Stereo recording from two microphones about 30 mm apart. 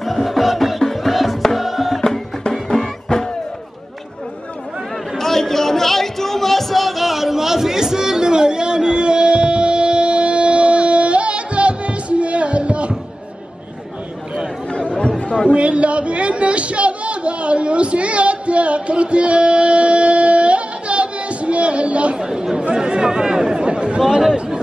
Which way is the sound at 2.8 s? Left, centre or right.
Centre.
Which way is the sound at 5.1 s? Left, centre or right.
Centre.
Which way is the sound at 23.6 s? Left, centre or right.
Right.